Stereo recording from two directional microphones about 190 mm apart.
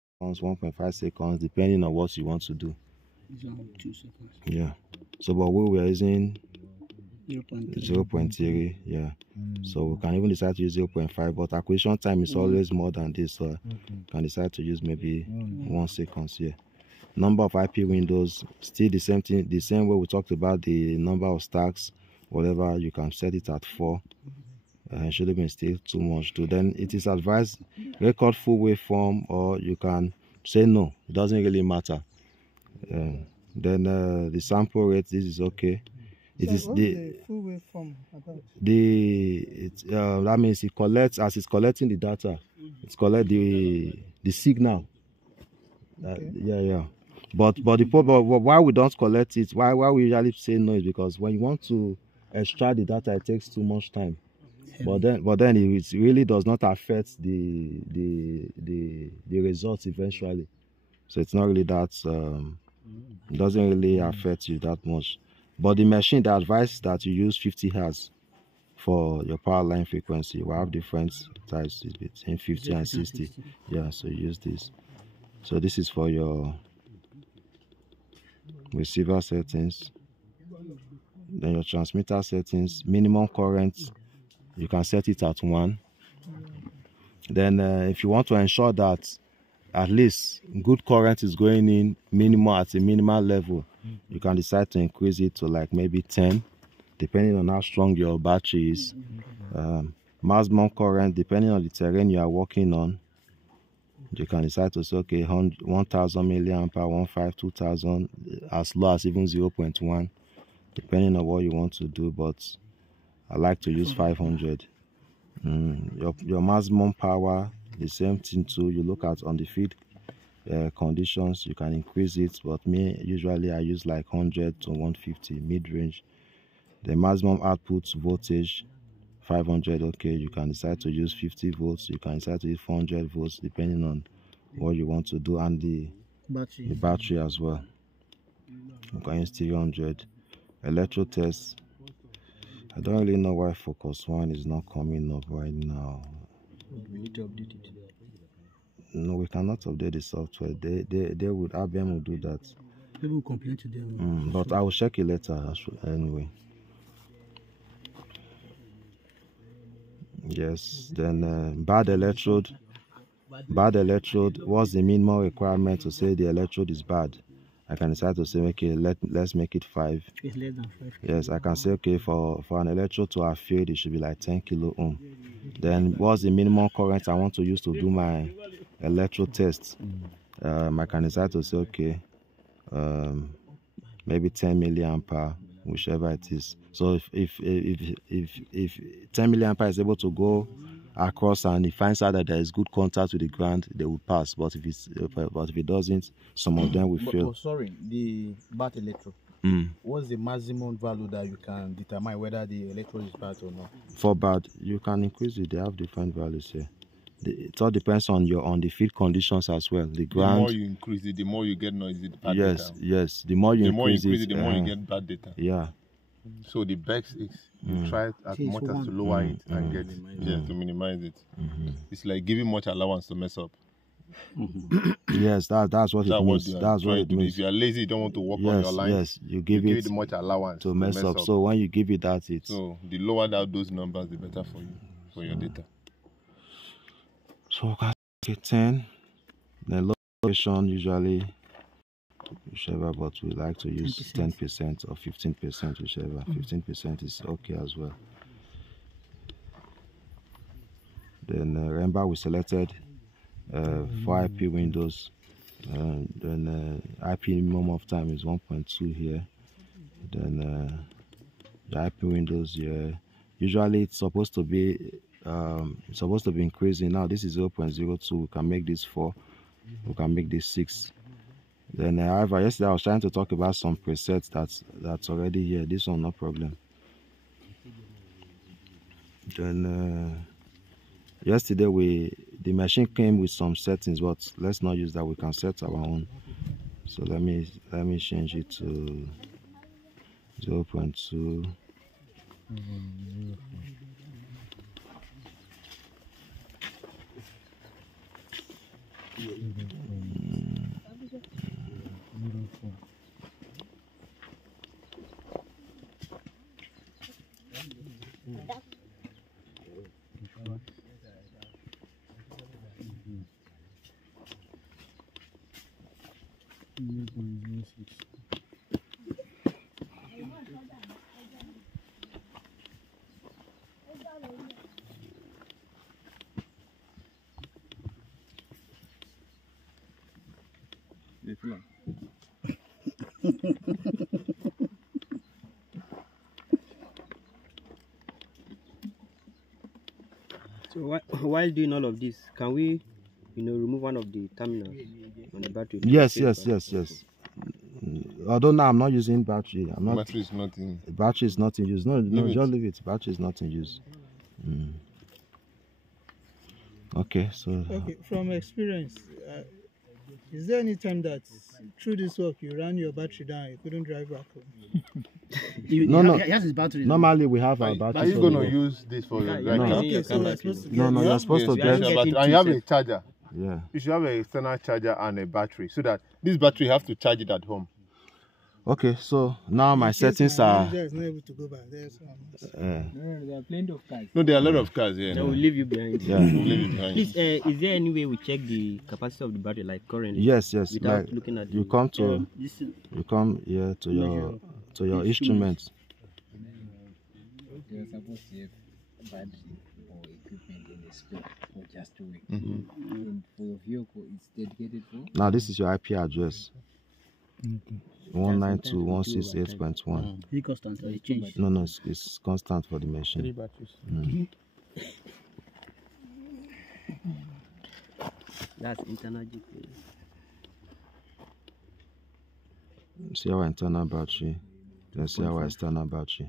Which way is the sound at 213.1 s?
35° right (ahead or behind).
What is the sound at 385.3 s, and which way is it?
A man's voice, 25° left (ahead or behind).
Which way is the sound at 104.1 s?
35° right (ahead or behind).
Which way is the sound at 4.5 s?
40° right (ahead or behind).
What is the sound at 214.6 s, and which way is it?
Speech, centre (ahead or behind).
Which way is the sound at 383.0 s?
25° left (ahead or behind).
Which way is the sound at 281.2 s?
30° right (ahead or behind).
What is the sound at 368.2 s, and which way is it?
Speech, 10° right (ahead or behind).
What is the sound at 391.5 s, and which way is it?
Speech, 25° right (ahead or behind).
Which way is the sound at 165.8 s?
40° right (ahead or behind).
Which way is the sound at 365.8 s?
45° right (ahead or behind).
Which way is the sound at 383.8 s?
Centre (ahead or behind).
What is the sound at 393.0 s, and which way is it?
Speech, 35° right (ahead or behind).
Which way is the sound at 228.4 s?
35° right (ahead or behind).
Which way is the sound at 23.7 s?
40° right (ahead or behind).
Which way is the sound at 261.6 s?
30° right (ahead or behind).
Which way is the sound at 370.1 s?
35° right (ahead or behind).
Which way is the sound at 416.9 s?
50° left (ahead or behind).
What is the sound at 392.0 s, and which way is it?
Speech, 50° right (ahead or behind).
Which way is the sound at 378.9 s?
25° right (ahead or behind).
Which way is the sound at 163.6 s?
35° right (ahead or behind).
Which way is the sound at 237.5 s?
40° right (ahead or behind).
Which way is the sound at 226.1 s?
Centre (ahead or behind).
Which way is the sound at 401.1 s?
20° left (ahead or behind).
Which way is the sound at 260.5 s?
35° right (ahead or behind).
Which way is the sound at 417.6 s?
25° left (ahead or behind).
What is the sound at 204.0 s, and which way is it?
Speech, 25° right (ahead or behind).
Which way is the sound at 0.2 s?
40° right (ahead or behind).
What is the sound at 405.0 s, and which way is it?
Speech, 25° right (ahead or behind).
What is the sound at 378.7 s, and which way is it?
Speech, 15° right (ahead or behind).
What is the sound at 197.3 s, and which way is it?
Speech, 30° left (ahead or behind).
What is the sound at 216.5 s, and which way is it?
Speech, 10° right (ahead or behind).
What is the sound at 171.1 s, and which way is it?
Speech, 35° right (ahead or behind).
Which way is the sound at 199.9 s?
30° left (ahead or behind).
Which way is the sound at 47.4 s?
40° right (ahead or behind).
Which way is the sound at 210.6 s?
5° right (ahead or behind).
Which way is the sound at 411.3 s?
35° right (ahead or behind).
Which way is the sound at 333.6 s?
45° right (ahead or behind).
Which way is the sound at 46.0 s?
40° right (ahead or behind).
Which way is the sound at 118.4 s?
40° right (ahead or behind).